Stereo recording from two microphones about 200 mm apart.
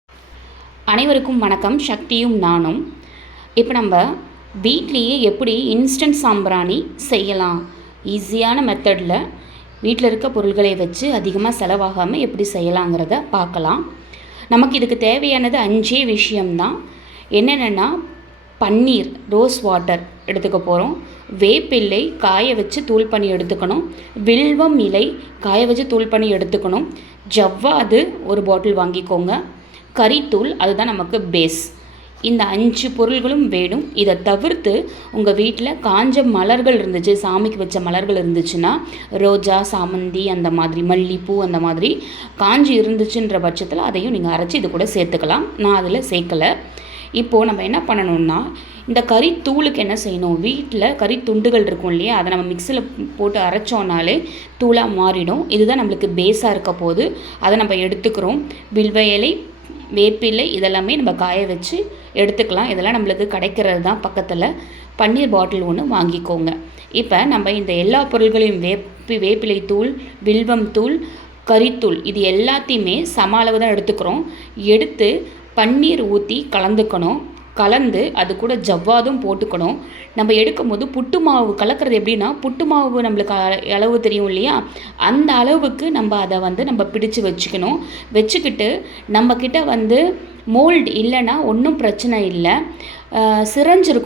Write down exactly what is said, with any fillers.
அனைவருக்கும் வணக்கம். சக்தியும் நானும். இப்போ நம்ம வீட்லேயே எப்படி இன்ஸ்டன்ட் சாம்பிராணி செய்யலாம், ஈஸியான மெத்தடில் வீட்டில் இருக்க பொருள்களை வச்சு அதிகமாக செலவாகாமல் எப்படி செய்யலாங்கிறத பார்க்கலாம். நமக்கு இதுக்கு தேவையானது அஞ்சே விஷயம்தான். என்னென்னா பன்னீர், ரோஸ் வாட்டர் எடுத்துக்க போகிறோம், வேப்பிலை காய வச்சு தூள் பண்ணி எடுத்துக்கணும், வில்வம் இலை காய வச்சு தூள் பண்ணி எடுத்துக்கணும், ஜவ்வாது ஒரு பாட்டில் வாங்கிக்கோங்க, கறித்தூள் அதுதான் நமக்கு பேஸ். இந்த அஞ்சு பொருள்களும் வேணும். இதை தவிர்த்து உங்கள் வீட்டில் காஞ்ச மலர்கள் இருந்துச்சு, சாமிக்கு வச்ச மலர்கள் இருந்துச்சுன்னா, ரோஜா, சாமந்தி, அந்த மாதிரி மல்லிப்பூ அந்த மாதிரி காஞ்சி இருந்துச்சுன்ற பட்சத்தில் அதையும் நீங்கள் அரைச்சி இது கூட சேர்த்துக்கலாம். நான் அதில் சேர்க்கலை. இப்போது நம்ம என்ன பண்ணணும்னா, இந்த கறித்தூளுக்கு என்ன செய்யணும், வீட்டில் கறி துண்டுகள் இருக்கும் இல்லையா, அதை நம்ம மிக்சியில் போட்டு அரைச்சோன்னாலே தூளாக மாறிடும். இதுதான் நம்மளுக்கு பேஸாக இருக்க போது. அதை நம்ம எடுத்துக்கிறோம். வில்வ இலை, வேப்பிலை இதெல்லாமே நம்ம காய வச்சு எடுத்துக்கலாம். இதெல்லாம் நம்மளுக்கு கிடைக்கிறது தான். பக்கத்தில் பன்னீர் பாட்டில் ஒன்று வாங்கிக்கோங்க. இப்போ நம்ம இந்த எல்லா பொருள்களையும் வேப்பி வேப்பிலை தூள், வில்வம் தூள், கறித்தூள் இது எல்லாத்தையுமே சம அளவு தான் எடுத்துக்கிறோம். எடுத்து பன்னீர் ஊற்றி கலந்துக்கணும். கலந்து அது கூட ஜவ்வாதும் போட்டுக்கணும். நம்ம எடுக்கும் போது புட்டு மாவு கலக்கிறது எப்படின்னா, புட்டு மாவு நம்மளுக்கு அளவு தெரியும் இல்லையா, அந்த அளவுக்கு நம்ம அதை வந்து நம்ம பிடிச்சு வச்சுக்கணும். வச்சுக்கிட்டு நம்மக்கிட்ட வந்து மோல்டு இல்லைன்னா ஒன்றும் பிரச்சனை இல்லை, சிரஞ்சிருக்கும்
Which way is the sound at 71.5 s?
35° right (ahead or behind).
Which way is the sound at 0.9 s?
30° right (ahead or behind).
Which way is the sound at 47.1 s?
35° right (ahead or behind).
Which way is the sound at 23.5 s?
30° right (ahead or behind).